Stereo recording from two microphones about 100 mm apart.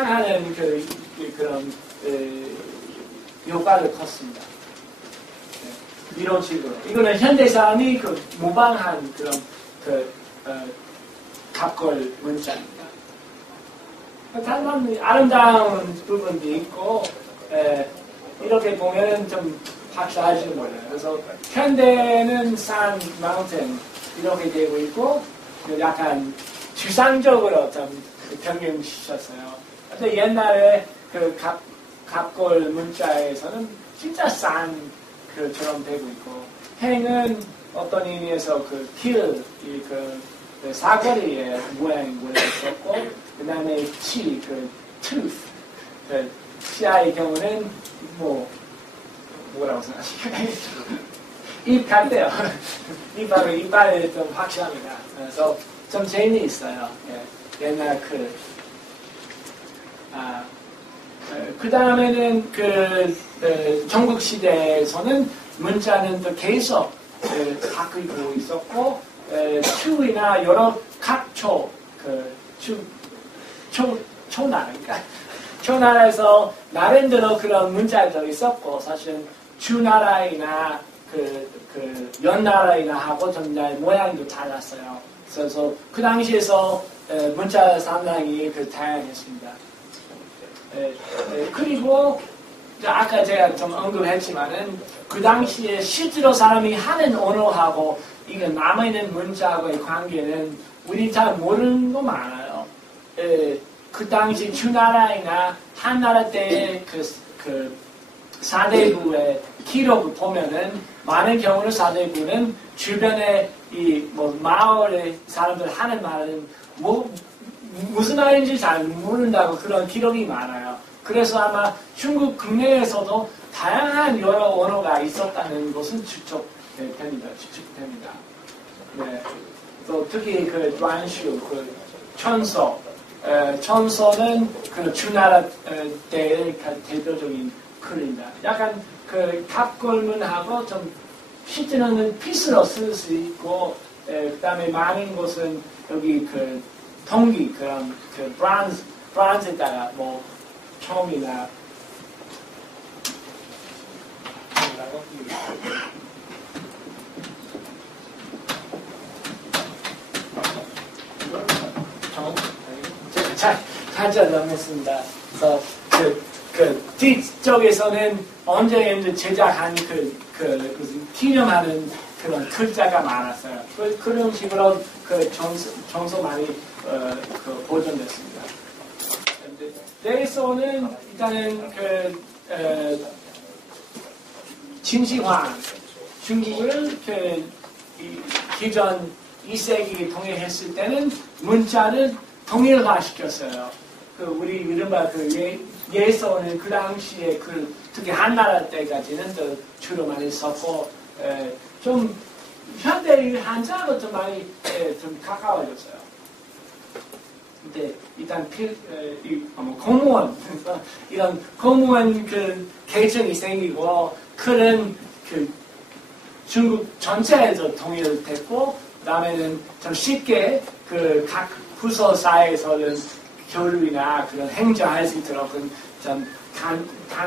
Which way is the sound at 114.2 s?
5° right (ahead or behind).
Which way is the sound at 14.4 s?
10° right (ahead or behind).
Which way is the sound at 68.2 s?
5° right (ahead or behind).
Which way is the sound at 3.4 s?
5° right (ahead or behind).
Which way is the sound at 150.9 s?
15° right (ahead or behind).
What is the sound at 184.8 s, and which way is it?
Speech, centre (ahead or behind).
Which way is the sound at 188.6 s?
5° right (ahead or behind).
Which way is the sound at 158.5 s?
Centre (ahead or behind).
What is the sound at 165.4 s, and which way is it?
Speech, 5° right (ahead or behind).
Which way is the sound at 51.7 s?
5° right (ahead or behind).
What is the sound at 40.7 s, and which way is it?
Speech, centre (ahead or behind).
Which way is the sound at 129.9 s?
5° right (ahead or behind).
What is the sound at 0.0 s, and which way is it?
A woman's voice, 5° right (ahead or behind).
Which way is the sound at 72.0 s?
15° right (ahead or behind).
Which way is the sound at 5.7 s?
5° right (ahead or behind).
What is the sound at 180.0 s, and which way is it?
Speech, 5° right (ahead or behind).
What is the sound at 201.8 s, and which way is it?
Speech, 5° right (ahead or behind).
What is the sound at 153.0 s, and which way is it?
Tick-tock, centre (ahead or behind).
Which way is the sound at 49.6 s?
5° right (ahead or behind).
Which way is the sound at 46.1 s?
10° right (ahead or behind).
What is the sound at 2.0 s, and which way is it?
A man's voice, 5° right (ahead or behind).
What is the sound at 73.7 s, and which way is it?
A woman's voice, 5° right (ahead or behind).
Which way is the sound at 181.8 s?
5° right (ahead or behind).